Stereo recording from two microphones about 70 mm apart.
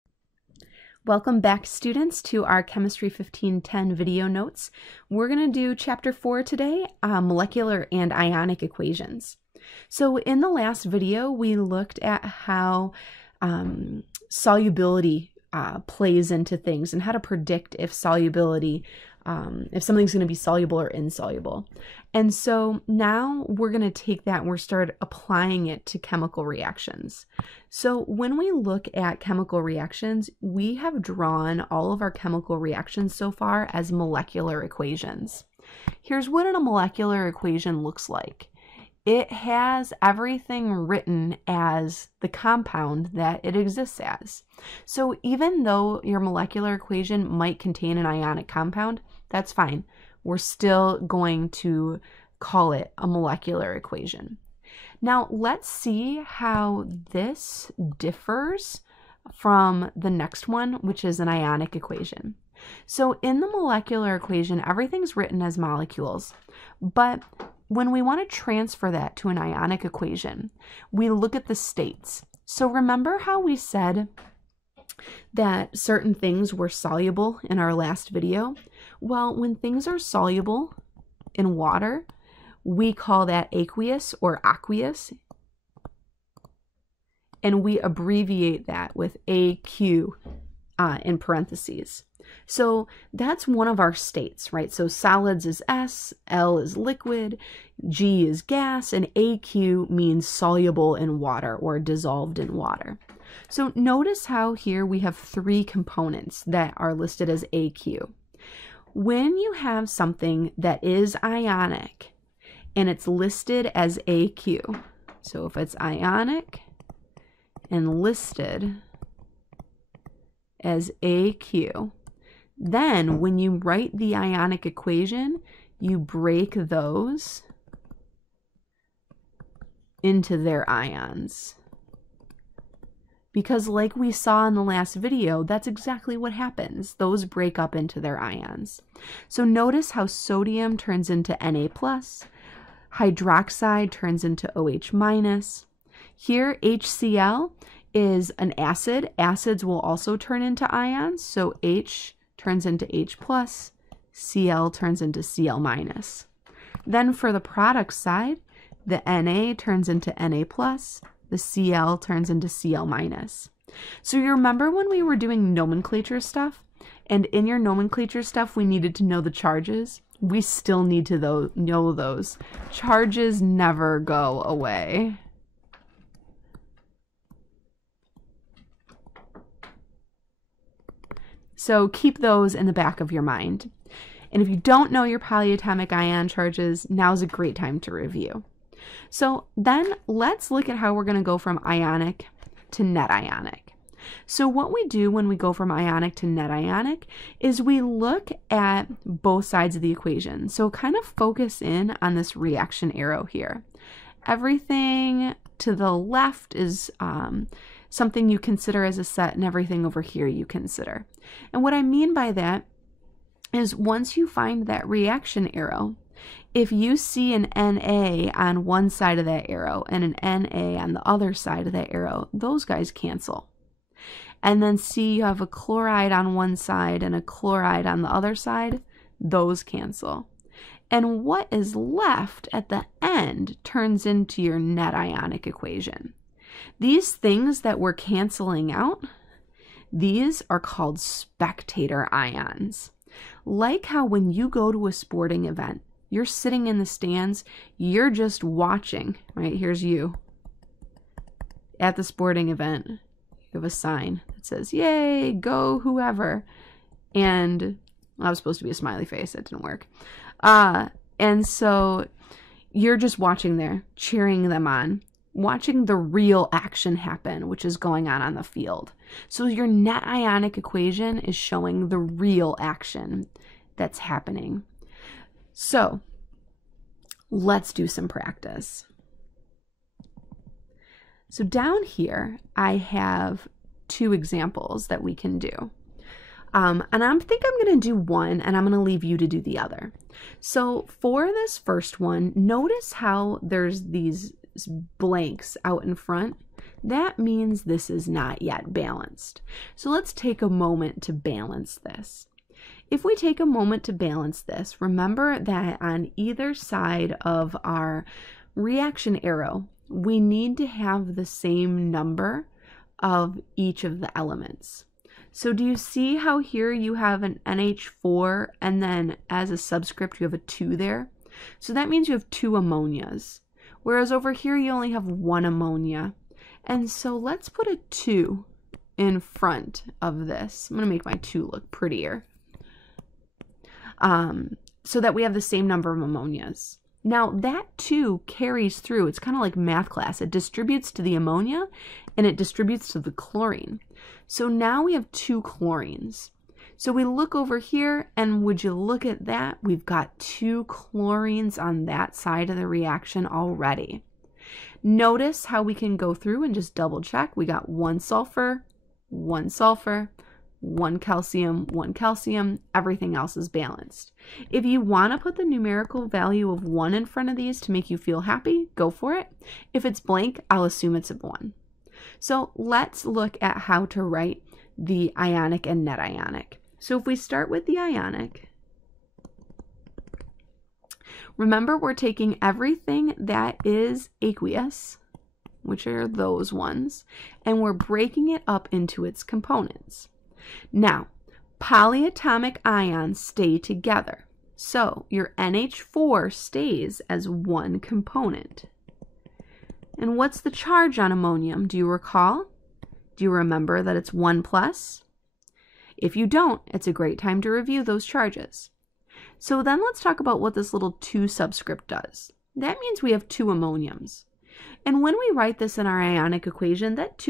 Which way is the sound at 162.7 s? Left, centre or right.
Left.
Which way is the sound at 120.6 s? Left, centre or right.
Left.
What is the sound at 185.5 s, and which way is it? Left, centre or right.
Speech, left.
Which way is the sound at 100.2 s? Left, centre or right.
Left.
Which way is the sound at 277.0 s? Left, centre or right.
Left.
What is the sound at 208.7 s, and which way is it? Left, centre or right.
Speech, left.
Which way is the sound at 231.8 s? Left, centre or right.
Left.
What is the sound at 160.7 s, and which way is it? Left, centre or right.
Speech, left.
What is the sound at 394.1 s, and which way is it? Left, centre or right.
A woman's voice, left.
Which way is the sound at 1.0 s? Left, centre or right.
Left.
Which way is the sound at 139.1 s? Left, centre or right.
Left.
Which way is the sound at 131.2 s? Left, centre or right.
Left.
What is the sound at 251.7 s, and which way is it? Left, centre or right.
Speech, left.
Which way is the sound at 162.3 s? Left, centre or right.
Left.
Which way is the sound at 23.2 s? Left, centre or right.
Left.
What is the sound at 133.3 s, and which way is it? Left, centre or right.
Speech, left.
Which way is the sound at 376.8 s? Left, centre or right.
Centre.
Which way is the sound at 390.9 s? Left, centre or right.
Left.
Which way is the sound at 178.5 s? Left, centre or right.
Left.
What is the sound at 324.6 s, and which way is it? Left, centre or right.
A woman's voice, left.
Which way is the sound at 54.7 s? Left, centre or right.
Left.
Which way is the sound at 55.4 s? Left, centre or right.
Left.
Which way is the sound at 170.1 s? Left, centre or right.
Left.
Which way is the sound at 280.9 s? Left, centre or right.
Left.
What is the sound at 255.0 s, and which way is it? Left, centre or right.
A woman's voice, left.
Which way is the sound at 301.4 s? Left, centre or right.
Left.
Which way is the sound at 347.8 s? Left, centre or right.
Left.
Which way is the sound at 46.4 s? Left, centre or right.
Left.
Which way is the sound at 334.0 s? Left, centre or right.
Left.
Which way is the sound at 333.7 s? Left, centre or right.
Left.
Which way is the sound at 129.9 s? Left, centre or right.
Left.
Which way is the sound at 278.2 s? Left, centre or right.
Left.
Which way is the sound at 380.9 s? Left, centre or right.
Left.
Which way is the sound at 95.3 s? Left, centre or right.
Left.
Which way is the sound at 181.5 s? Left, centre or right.
Left.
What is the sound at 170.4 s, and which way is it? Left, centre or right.
A woman's voice, left.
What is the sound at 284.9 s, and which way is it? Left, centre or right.
Speech, left.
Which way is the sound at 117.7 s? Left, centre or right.
Left.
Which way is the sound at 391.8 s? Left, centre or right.
Left.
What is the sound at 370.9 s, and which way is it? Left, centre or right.
Speech, left.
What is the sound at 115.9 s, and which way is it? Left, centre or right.
Speech, left.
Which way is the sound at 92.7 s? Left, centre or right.
Left.